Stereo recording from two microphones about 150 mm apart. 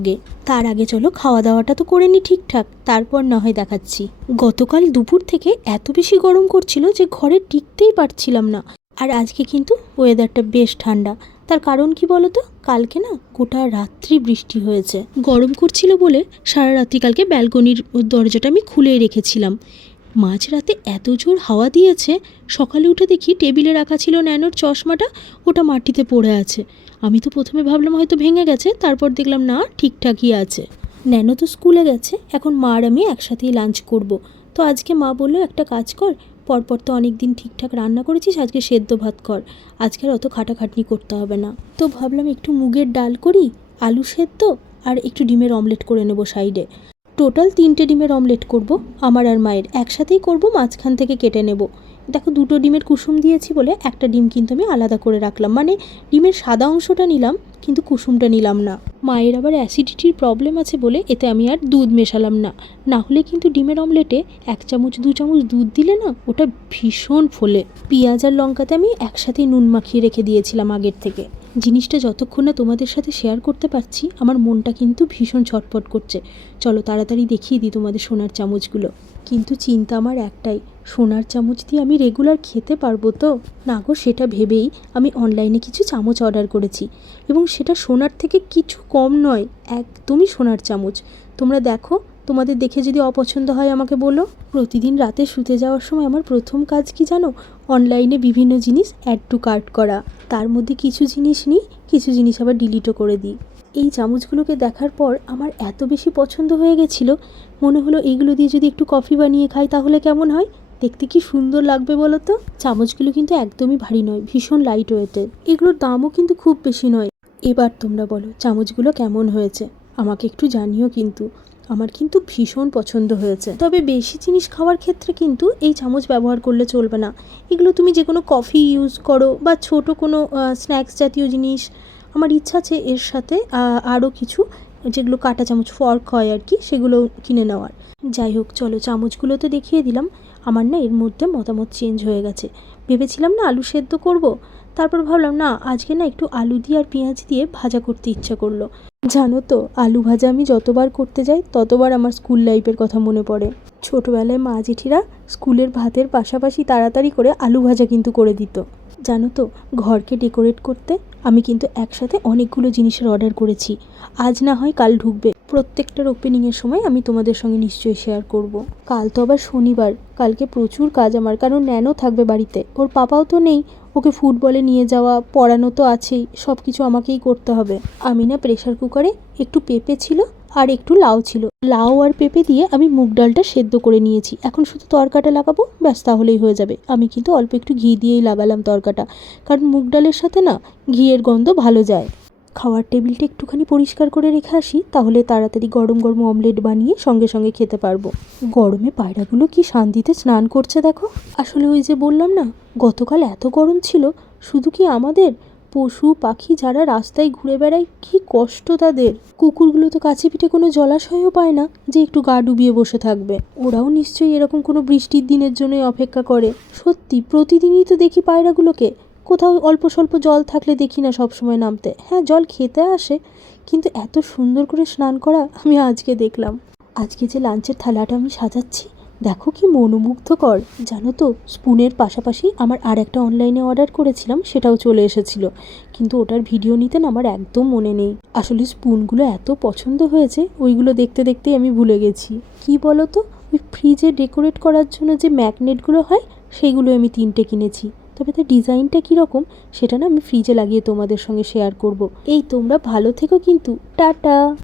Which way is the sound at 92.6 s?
20° left (ahead or behind).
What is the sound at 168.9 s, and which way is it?
A woman's voice, 25° left (ahead or behind).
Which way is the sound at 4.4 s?
45° left (ahead or behind).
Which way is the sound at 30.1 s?
25° left (ahead or behind).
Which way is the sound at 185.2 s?
20° left (ahead or behind).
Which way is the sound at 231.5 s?
20° left (ahead or behind).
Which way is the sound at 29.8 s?
50° left (ahead or behind).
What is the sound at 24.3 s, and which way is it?
A woman's voice, 35° left (ahead or behind).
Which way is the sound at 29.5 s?
30° left (ahead or behind).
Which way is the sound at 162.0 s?
15° left (ahead or behind).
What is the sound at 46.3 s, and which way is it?
Speech, 35° left (ahead or behind).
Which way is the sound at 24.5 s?
50° left (ahead or behind).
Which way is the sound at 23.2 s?
55° left (ahead or behind).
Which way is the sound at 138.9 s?
15° left (ahead or behind).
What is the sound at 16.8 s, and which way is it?
Speech, 55° left (ahead or behind).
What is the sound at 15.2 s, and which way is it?
Speech, 55° left (ahead or behind).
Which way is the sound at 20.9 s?
55° left (ahead or behind).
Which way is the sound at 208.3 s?
15° left (ahead or behind).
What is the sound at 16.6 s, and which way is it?
Speech, 35° left (ahead or behind).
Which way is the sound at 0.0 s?
35° left (ahead or behind).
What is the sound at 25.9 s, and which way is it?
Speech, 50° left (ahead or behind).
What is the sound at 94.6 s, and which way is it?
Speech, 30° left (ahead or behind).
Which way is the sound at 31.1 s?
40° left (ahead or behind).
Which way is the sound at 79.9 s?
20° left (ahead or behind).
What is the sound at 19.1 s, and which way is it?
Speech, 25° left (ahead or behind).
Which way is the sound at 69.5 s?
25° left (ahead or behind).